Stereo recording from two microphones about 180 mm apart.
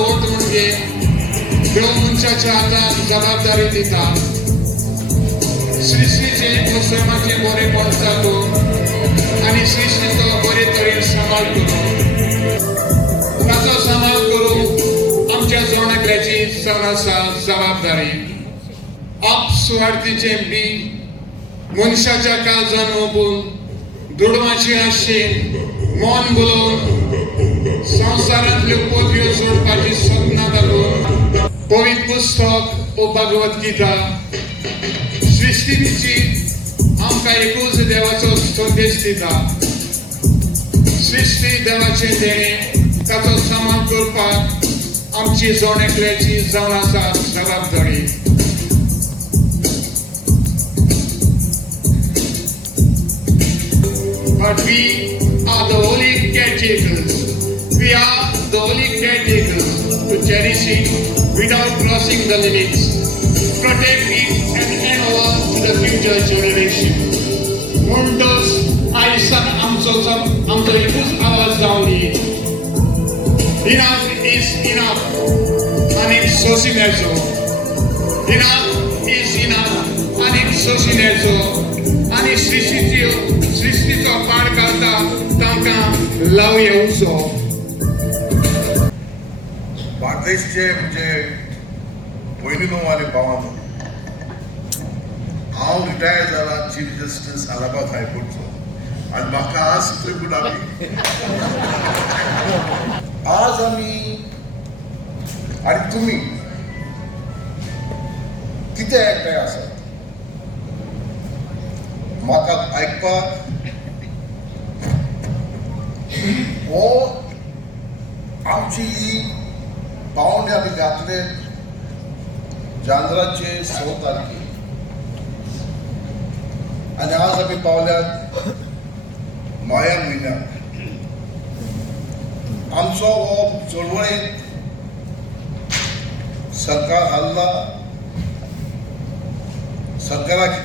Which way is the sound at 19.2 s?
60° right (ahead or behind).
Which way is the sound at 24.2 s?
55° right (ahead or behind).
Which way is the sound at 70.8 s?
45° right (ahead or behind).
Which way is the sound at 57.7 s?
60° right (ahead or behind).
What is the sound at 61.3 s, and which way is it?
Music, 60° right (ahead or behind).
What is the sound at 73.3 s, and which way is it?
Music, 50° right (ahead or behind).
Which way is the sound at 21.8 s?
60° right (ahead or behind).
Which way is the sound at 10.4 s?
60° right (ahead or behind).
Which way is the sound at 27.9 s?
55° right (ahead or behind).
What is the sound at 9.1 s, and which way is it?
Speech, 60° right (ahead or behind).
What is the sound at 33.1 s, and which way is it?
A man's voice, 55° right (ahead or behind).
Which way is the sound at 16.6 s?
65° right (ahead or behind).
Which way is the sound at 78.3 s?
55° right (ahead or behind).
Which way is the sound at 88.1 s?
90° right.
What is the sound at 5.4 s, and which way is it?
Music, 60° right (ahead or behind).